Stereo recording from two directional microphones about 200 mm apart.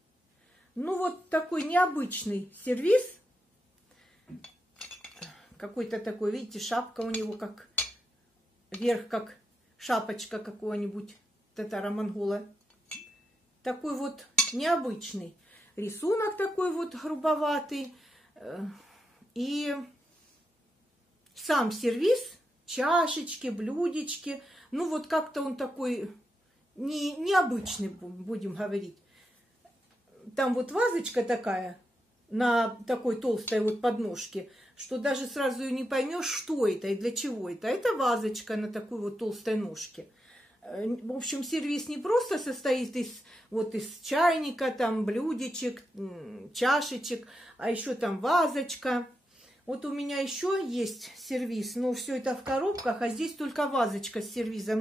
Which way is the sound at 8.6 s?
Centre (ahead or behind).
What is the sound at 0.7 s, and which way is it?
Speech, 10° left (ahead or behind).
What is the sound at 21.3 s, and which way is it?
A woman's voice, centre (ahead or behind).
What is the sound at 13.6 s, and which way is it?
Cutlery, centre (ahead or behind).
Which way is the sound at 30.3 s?
Centre (ahead or behind).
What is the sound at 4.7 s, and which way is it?
Cutlery, centre (ahead or behind).